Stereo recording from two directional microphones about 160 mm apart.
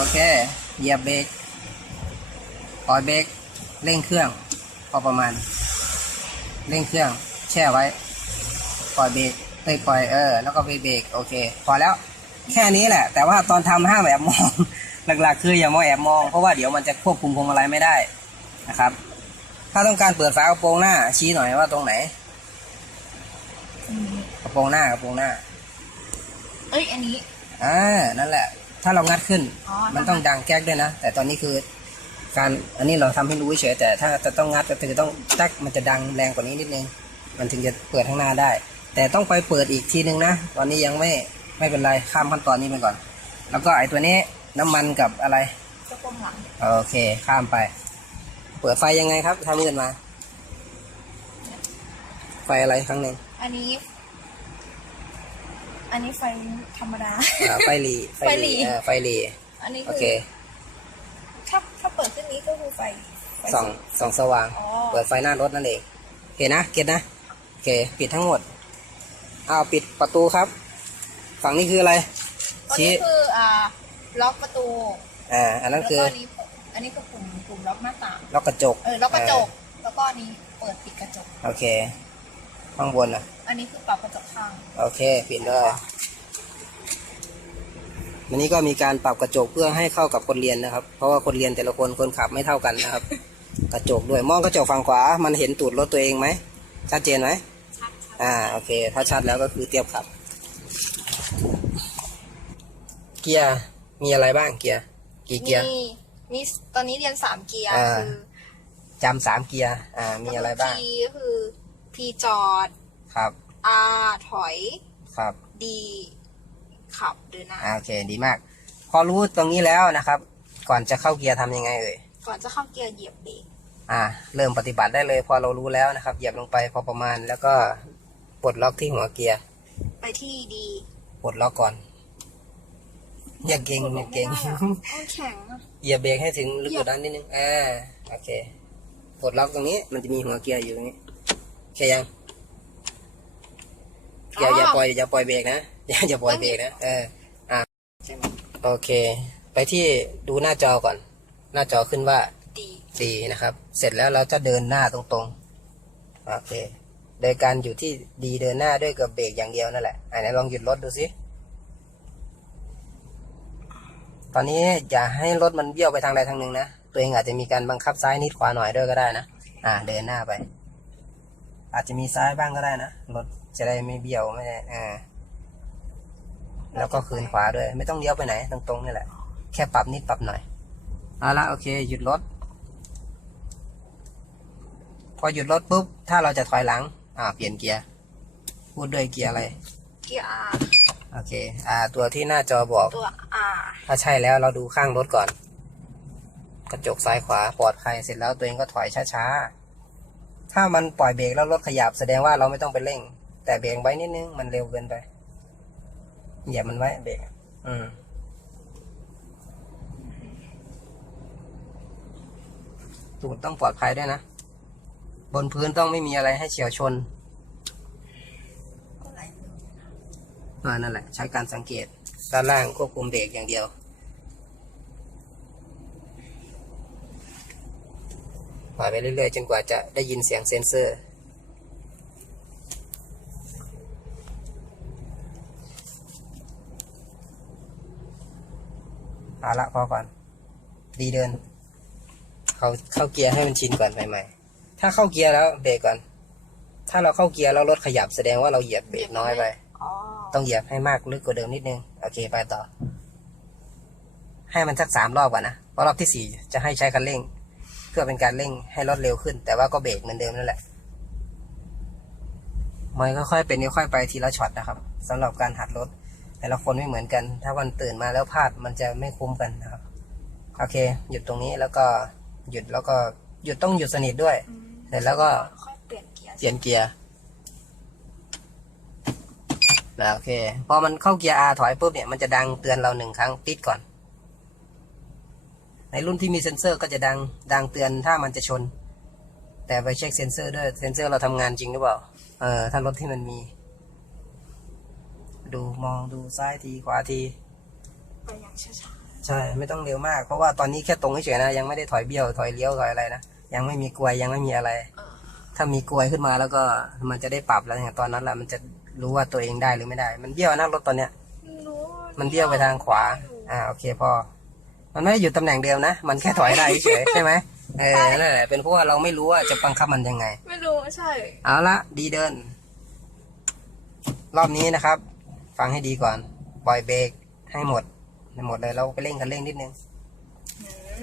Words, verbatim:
โอเคเหยียบเบรกปล่อยเบรกเร่งเครื่องพอประมาณเร่งเครื่องแช่ไว้ปล่อยเบรกเอ้ยปล่อยเออแล้วก็ไปเบรกโอเคพอแล้วแค่นี้แหละแต่ว่าตอนทำห้ามแอบมองหลักๆคืออย่ามองแอบมองเพราะว่าเดี๋ยวมันจะควบคุมพวงมาลัยไม่ได้นะครับถ้าต้องการเปิดฝากระโปรงหน้าชี้หน่อยว่าตรงไหนกระโปรงหน้ากระโปรงหน้าเอ้ยอันนี้อ่านั่นแหละถ้าเรางัดขึ้นมันต้องดังแก๊กด้วยนะแต่ตอนนี้คือการอันนี้เราทำให้รู้เฉยแต่ถ้าจะต้องงัดก็คือต้องตักมันจะดังแรงกว่านี้นิดนึงมันถึงจะเปิดข้างหน้าได้แต่ต้องไปเปิดอีกทีนึงนะตอนนี้ยังไม่ไม่เป็นไรข้ามขั้นตอนนี้ไปก่อนแล้วก็ไอ้ตัวนี้น้ำมันกับอะไรกระโปรงหลังโอเคข้ามไปเปิดไฟยังไงครับทำกันมาไฟอะไรครั้งหนึ่งอันนี้อันนี้ไฟธรรมดาไฟหลีไฟหลีไฟหลีอันนี้โอเคถ้าถ้าเปิดขึ้นนี้ก็คือไฟส่องส่องสว่างเปิดไฟหน้ารถนั่นเองโอเคนะเก็ตนะโอเคปิดทั้งหมดเอาปิดประตูครับฝั่งนี้คืออะไรชี้คืออ่าล็อกประตูอ่าอันนั้นคืออันนี้อันนี้ก็ปุ่มปุ่มล็อกหน้าต่างล็อกกระจกเออล็อกกระจกแล้วก็อันนี้เปิดปิดกระจกโอเคข้างบนอ่ะอันนี้คือปรับกระจกข้างโอเคปิดเลยวันนี้ก็มีการปรับกระจกเพื่อให้เข้ากับคนเรียนนะครับเพราะว่าคนเรียนแต่ละคนคนขับไม่เท่ากันนะครับกระจกด้วยมองกระจกฝั่งขวามันเห็นตูดรถตัวเองไหมชัดเจนไหมชัดอ่าโอเคถ้าชัดแล้วก็คือเตรียมขับเกียร์มีอะไรบ้างเกียร์กี่เกียร์มีมีตอนนี้เรียนสามเกียร์คือจำสามเกียร์อ่ามีอะไรบ้าง P ก็คือ P จอดครับ R ถอยครับ D ขับเดินหน้าโอเคดีมากพอรู้ตรงนี้แล้วนะครับก่อนจะเข้าเกียร์ทำยังไงเอ่ยก่อนจะเข้าเกียร์เหยียบเบรกอ่าเริ่มปฏิบัติได้เลยพอเรารู้แล้วนะครับเหยียบลงไปพอประมาณแล้วก็ปลดล็อกที่หัวเกียร์ไปที่ D ปลดล็อกก่อนอย่าเก่งอย่าเก่งแข็งเหยียบเบรกให้ถึงลึกกว่านั้นนิดนึงอ่าโอเคปลดล็อกตรงนี้มันจะมีหัวเกียร์อยู่ตรงนี้โอเคยังอย่าอย่าปล่อยอย่าปล่อยเบรกนะอย่าอย่าปล่อยเบรกนะเอออ่าโอเคไปที่ดูหน้าจอก่อนหน้าจอขึ้นว่าดีดีนะครับเสร็จแล้วเราจะเดินหน้าตรงๆโอเคโดยการอยู่ที่ดีเดินหน้าด้วยกับเบรกอย่างเดียวนั่นแหละไหนลองหยุดรถดูสิตอนนี้อย่าให้รถมันเบี้ยวไปทางใดทางหนึ่งนะตัวเองอาจจะมีการบังคับซ้ายนิดขวาหน่อยด้วยก็ได้นะอ่าเดินหน้าไป อาจจะมีซ้ายบ้างก็ได้นะรถจะได้ไม่เบี้ยวไม่ได้อ่าแล้วก็คืนขวาด้วยไม่ต้องเลี้ยวไปไหนตรงๆนี่แหละแค่ปรับนิดปรับหน่อยเอาละโอเคหยุดรถพอหยุดรถปุ๊บถ้าเราจะถอยหลังอ่าเปลี่ยนเกียร์พูดด้วยเกียร์อะไรเกียร์ R โอเคอ่าตัวที่หน้าจอบอกตัว R ถ้าใช่แล้วเราดูข้างรถก่อนกระจกซ้ายขวาปลอดภัยเสร็จแล้วตัวเองก็ถอยช้าๆถ้ามันปล่อยเบรกแล้วรถขยับแสดงว่าเราไม่ต้องไปเร่งแต่เบรกไว้นิดนึงมันเร็วเกินไปเหยียบมันไว้เบรกอืมตูดต้องปลอดภัยด้วยนะบนพื้นต้องไม่มีอะไรให้เฉี่ยวชนนั่นแหละใช้การสังเกตด้านล่างควบคุมเบรกอย่างเดียวปล่อยไปเรื่อยๆจนกว่าจะได้ยินเสียงเซ็นเซอร์เอาละพอก่อนดีเดินเขาเข้าเกียร์ให้มันชินก่อนใหม่ๆถ้าเข้าเกียร์แล้วเบรกก่อนถ้าเราเข้าเกียร์แล้วรถขยับแสดงว่าเราเหยียบเบรกน้อยไปต้องเหยียบให้มากลึกกว่าเดิมนิดนึงโอเคไปต่อให้มันสักสามรอบก่อนนะเพราะรอบที่สี่จะให้ใช้คันเร่งเพื่อเป็นการเร่งให้รถเร็วขึ้นแต่ว่าก็เบรกเหมือนเดิมนั่นแหละมันค่อยๆเป็นค่อยๆไปทีละช็อตนะครับสำหรับการหัดรถแต่ละคนไม่เหมือนกันถ้าวันตื่นมาแล้วพลาดมันจะไม่คุ้มกันนะครับโอเคหยุดตรงนี้แล้วก็หยุดแล้วก็หยุดต้องหยุดสนิทด้วยเสร็จแล้วก็เปลี่ยนเกียร์เปลี่ยนเกียร์แล้วโอเคพอมันเข้าเกียร์ R ถอยปุ๊บเนี่ยมันจะดังเตือนเราหนึ่งครั้งติดก่อนในรุ่นที่มีเซ็นเซอร์ก็จะดังดังเตือนถ้ามันจะชนแต่ไปเช็คเซ็นเซอร์ด้วยเซ็นเซอร์เราทำงานจริงหรือเปล่าเออถ้ารถที่มันมีดูมองดูซ้ายทีขวาทีไปอย่างช้าๆใช่ไม่ต้องเร็วมากเพราะว่าตอนนี้แค่ตรงเฉยๆนะยังไม่ได้ถอยเบี้ยวถอยเลี้ยวถอยอะไรนะยังไม่มีกลวยยังไม่มีอะไรถ้ามีกลวยขึ้นมาแล้วก็มันจะได้ปรับแล้วอย่างตอนนั้นแหละมันจะรู้ว่าตัวเองได้หรือไม่ได้มันเบี้ยวนะรถตอนเนี้ยมันเบี้ยวไปทางขวาอ่าโอเคพอมันไม่ได้อยู่ตำแหน่งเดิมนะมันแค่ถอยได้เฉยใช่ไหมเออนั่นแหละเป็นเพราะว่าเราไม่รู้ว่าจะบังคับมันยังไงไม่รู้ใช่เอาละดีเดินรอบนี้นะครับฟังให้ดีก่อนปล่อยเบรกให้หมดให้หมดเลยเราไปเร่งกันเร่งนิดนึง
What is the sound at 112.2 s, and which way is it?
Speech, 20° left (ahead or behind).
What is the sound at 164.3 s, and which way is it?
A man's voice, 5° left (ahead or behind).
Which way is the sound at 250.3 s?
5° left (ahead or behind).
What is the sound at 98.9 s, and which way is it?
Speech, 20° right (ahead or behind).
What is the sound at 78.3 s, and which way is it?
Speech, 20° right (ahead or behind).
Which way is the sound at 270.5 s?
10° left (ahead or behind).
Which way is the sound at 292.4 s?
20° right (ahead or behind).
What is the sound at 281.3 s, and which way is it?
Speech, centre (ahead or behind).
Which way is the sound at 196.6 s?
15° right (ahead or behind).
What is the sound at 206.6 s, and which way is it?
Speech, 15° left (ahead or behind).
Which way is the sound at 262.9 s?
Centre (ahead or behind).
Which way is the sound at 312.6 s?
10° right (ahead or behind).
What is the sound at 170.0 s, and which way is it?
A man's voice, 10° right (ahead or behind).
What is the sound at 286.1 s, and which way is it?
Speech, 15° left (ahead or behind).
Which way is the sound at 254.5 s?
5° right (ahead or behind).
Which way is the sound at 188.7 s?
20° left (ahead or behind).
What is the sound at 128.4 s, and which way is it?
Speech, 10° right (ahead or behind).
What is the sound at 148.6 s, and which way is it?
Speech, 35° right (ahead or behind).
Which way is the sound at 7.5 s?
10° right (ahead or behind).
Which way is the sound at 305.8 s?
35° right (ahead or behind).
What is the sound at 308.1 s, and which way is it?
Speech, 15° right (ahead or behind).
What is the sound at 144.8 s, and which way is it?
Speech, 65° right (ahead or behind).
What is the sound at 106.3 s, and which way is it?
Speech, 15° left (ahead or behind).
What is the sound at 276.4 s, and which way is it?
Speech, 30° left (ahead or behind).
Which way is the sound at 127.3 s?
20° left (ahead or behind).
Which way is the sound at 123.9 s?
Centre (ahead or behind).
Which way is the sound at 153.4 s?
70° right (ahead or behind).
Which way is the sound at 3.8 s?
15° right (ahead or behind).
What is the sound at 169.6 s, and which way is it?
Speech, 20° right (ahead or behind).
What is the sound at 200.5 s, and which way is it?
Speech, 15° left (ahead or behind).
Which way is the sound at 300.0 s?
Centre (ahead or behind).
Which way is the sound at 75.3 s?
15° right (ahead or behind).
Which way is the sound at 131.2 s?
55° right (ahead or behind).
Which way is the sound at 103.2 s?
35° right (ahead or behind).